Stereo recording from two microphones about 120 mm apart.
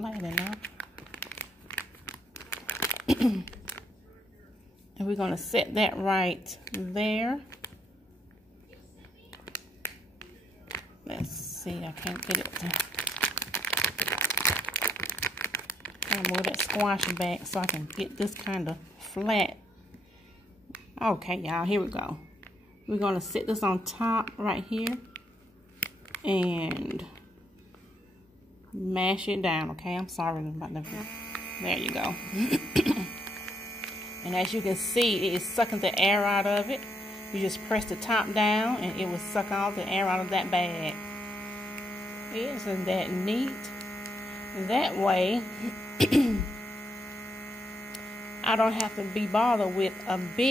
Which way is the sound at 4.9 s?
Centre (ahead or behind).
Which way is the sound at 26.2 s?
10° right (ahead or behind).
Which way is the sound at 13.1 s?
15° left (ahead or behind).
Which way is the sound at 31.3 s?
5° left (ahead or behind).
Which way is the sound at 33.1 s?
20° left (ahead or behind).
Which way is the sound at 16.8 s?
Centre (ahead or behind).